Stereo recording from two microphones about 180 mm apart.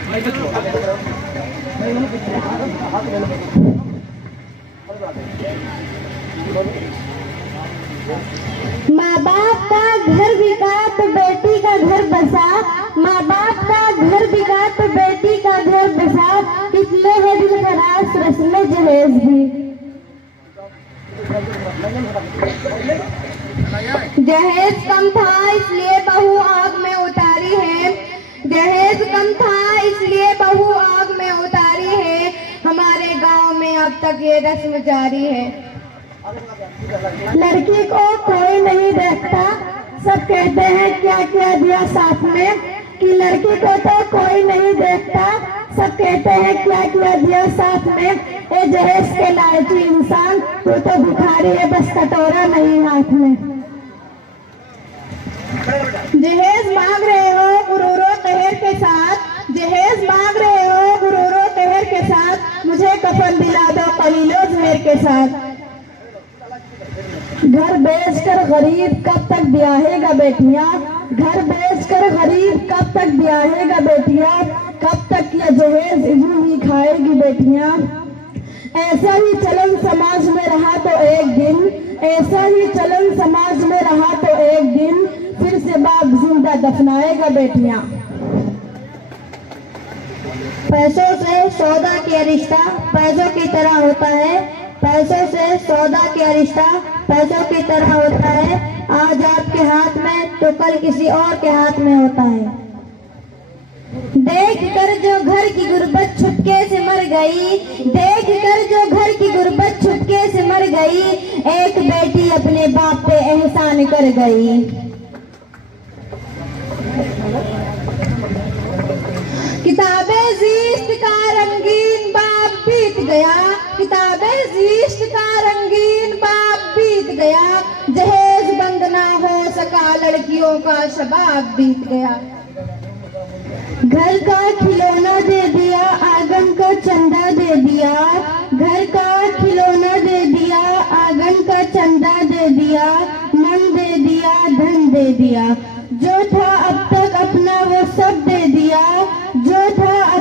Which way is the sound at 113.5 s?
45° right (ahead or behind).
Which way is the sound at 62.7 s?
40° right (ahead or behind).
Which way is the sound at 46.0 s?
45° right (ahead or behind).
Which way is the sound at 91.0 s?
45° right (ahead or behind).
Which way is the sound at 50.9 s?
45° right (ahead or behind).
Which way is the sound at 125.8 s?
45° right (ahead or behind).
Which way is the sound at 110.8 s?
45° right (ahead or behind).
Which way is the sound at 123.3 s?
45° right (ahead or behind).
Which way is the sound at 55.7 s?
45° right (ahead or behind).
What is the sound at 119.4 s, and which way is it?
Female singing, 45° right (ahead or behind).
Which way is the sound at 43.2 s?
45° right (ahead or behind).